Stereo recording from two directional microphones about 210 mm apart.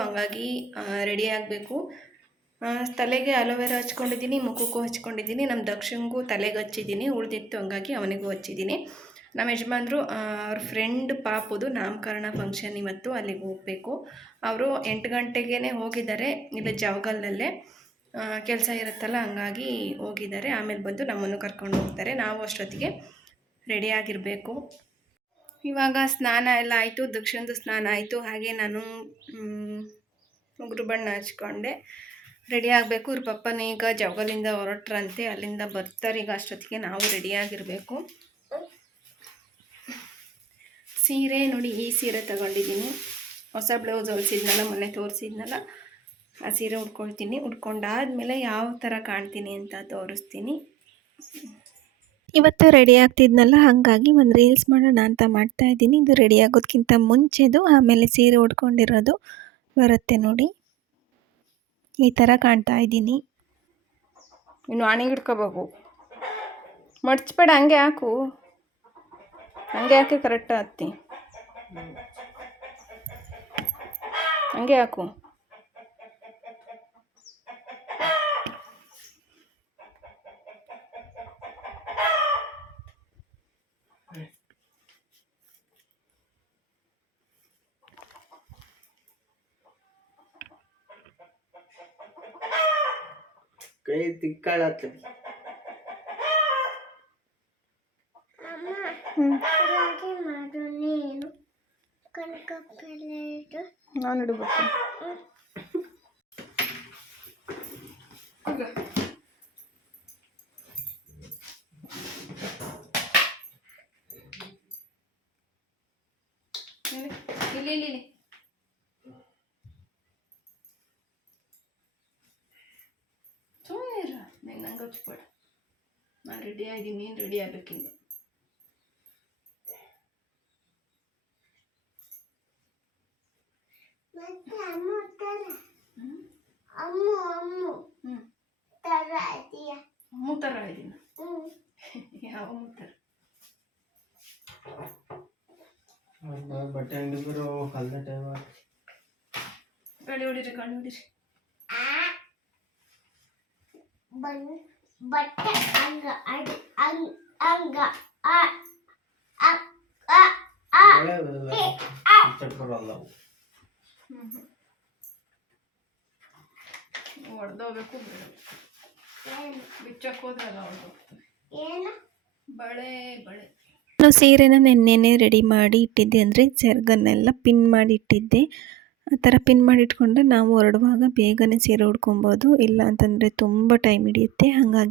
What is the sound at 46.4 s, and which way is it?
Speech, 10° right (ahead or behind).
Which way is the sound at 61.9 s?
50° right (ahead or behind).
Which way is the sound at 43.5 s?
15° right (ahead or behind).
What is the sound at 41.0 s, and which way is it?
Speech, 5° right (ahead or behind).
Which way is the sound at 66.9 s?
5° left (ahead or behind).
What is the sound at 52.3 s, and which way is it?
Speech, 50° right (ahead or behind).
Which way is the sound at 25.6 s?
Centre (ahead or behind).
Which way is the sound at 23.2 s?
Centre (ahead or behind).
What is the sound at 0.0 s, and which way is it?
A woman's voice, centre (ahead or behind).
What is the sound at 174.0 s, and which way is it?
Speech, 55° right (ahead or behind).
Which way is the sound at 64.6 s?
Centre (ahead or behind).